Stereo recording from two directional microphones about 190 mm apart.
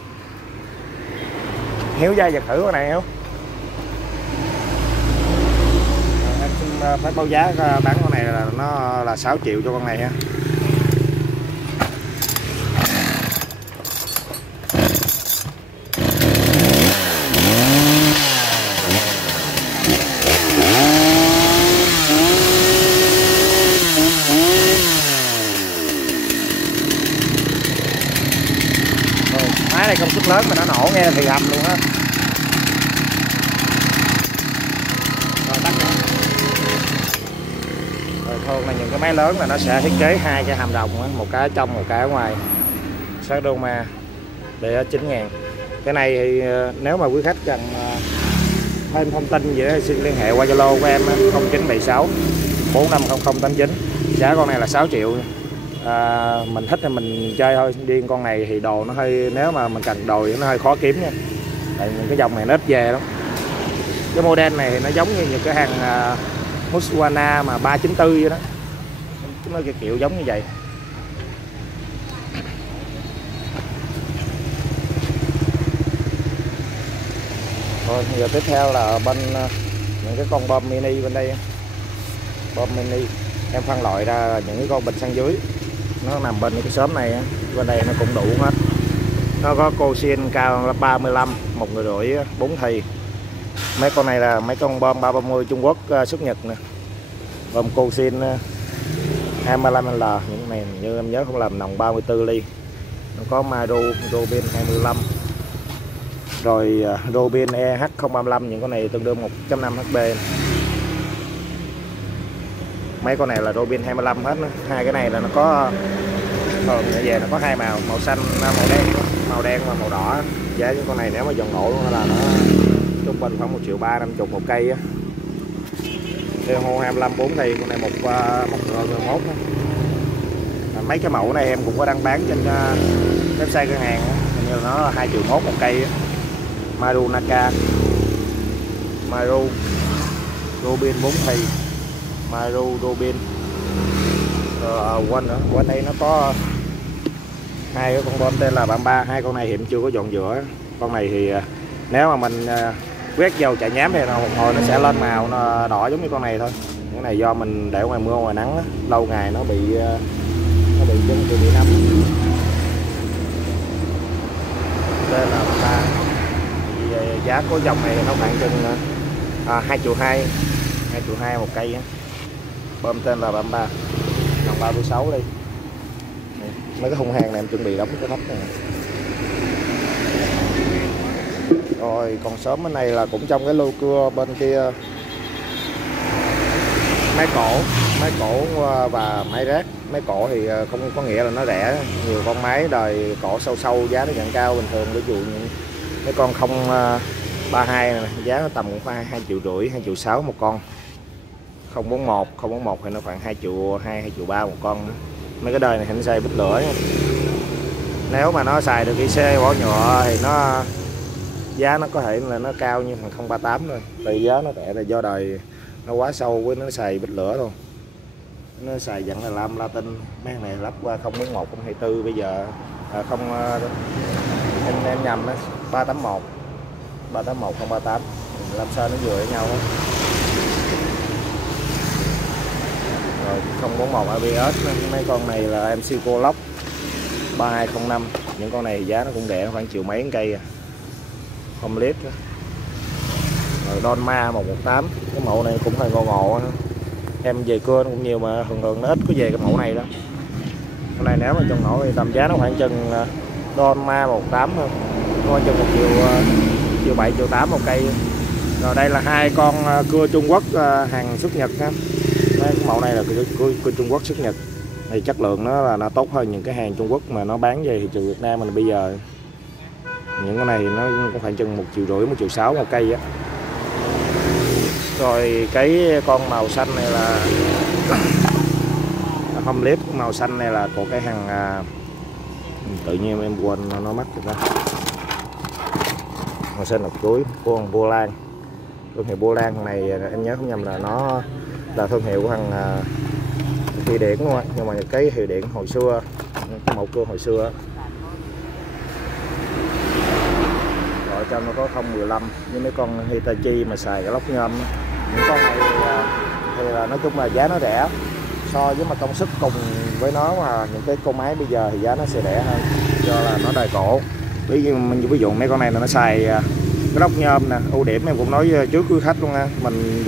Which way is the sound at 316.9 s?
10° left (ahead or behind).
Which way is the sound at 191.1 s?
Centre (ahead or behind).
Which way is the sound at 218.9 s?
10° left (ahead or behind).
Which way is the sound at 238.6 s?
5° right (ahead or behind).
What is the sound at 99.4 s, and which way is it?
Speech, 15° left (ahead or behind).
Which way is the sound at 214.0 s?
20° right (ahead or behind).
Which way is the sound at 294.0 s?
10° left (ahead or behind).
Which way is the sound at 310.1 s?
20° left (ahead or behind).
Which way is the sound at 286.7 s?
15° left (ahead or behind).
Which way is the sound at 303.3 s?
20° left (ahead or behind).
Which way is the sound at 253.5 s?
10° right (ahead or behind).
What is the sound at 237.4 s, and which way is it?
Speech, 10° left (ahead or behind).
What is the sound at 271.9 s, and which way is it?
Speech, centre (ahead or behind).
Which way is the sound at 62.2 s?
5° right (ahead or behind).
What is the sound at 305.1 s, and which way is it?
Speech, 60° left (ahead or behind).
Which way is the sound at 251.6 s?
20° left (ahead or behind).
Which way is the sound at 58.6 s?
10° left (ahead or behind).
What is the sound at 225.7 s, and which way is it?
Speech, 5° left (ahead or behind).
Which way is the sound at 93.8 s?
5° left (ahead or behind).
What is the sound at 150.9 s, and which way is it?
Speech, 5° right (ahead or behind).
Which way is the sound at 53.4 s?
15° right (ahead or behind).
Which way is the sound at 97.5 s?
15° left (ahead or behind).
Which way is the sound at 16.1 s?
Centre (ahead or behind).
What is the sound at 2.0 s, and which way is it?
Speech, 5° right (ahead or behind).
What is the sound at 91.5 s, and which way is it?
Speech, 5° left (ahead or behind).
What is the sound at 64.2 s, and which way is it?
Speech, 5° right (ahead or behind).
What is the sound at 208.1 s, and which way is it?
Speech, 5° right (ahead or behind).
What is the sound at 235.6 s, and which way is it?
Speech, 5° right (ahead or behind).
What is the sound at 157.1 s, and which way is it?
Speech, 5° right (ahead or behind).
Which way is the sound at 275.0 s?
5° left (ahead or behind).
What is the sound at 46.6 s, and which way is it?
Speech, 10° left (ahead or behind).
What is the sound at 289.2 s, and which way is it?
Speech, 10° left (ahead or behind).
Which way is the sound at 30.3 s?
10° left (ahead or behind).